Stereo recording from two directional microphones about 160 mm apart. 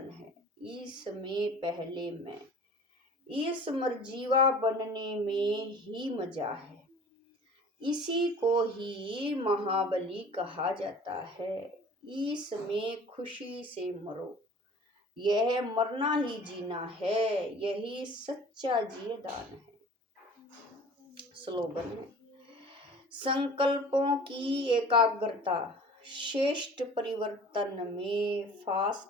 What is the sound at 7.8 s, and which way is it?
Speech, 30° right (ahead or behind).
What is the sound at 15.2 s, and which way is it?
A woman's voice, 25° right (ahead or behind).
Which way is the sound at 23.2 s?
35° right (ahead or behind).